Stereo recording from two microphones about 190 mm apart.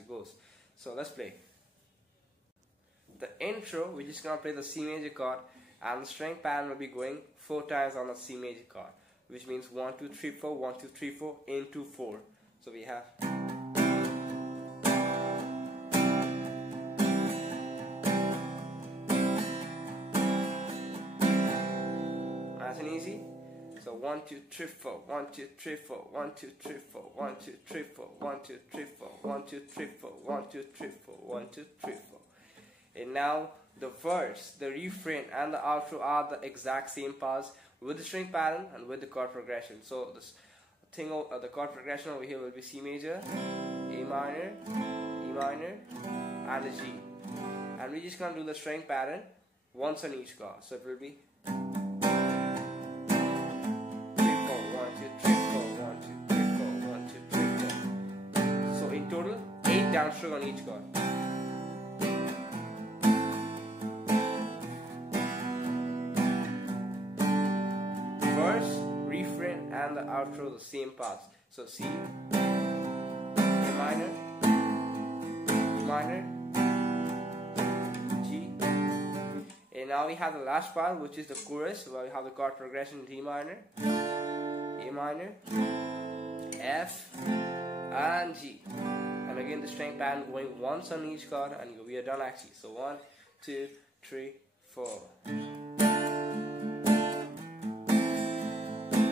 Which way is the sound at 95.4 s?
30° right (ahead or behind).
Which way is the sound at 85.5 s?
35° right (ahead or behind).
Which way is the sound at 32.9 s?
5° right (ahead or behind).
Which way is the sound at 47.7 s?
5° right (ahead or behind).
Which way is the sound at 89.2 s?
5° right (ahead or behind).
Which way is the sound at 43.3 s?
35° right (ahead or behind).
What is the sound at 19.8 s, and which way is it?
Music, 30° right (ahead or behind).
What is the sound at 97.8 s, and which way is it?
Music, 25° right (ahead or behind).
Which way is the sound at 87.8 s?
5° right (ahead or behind).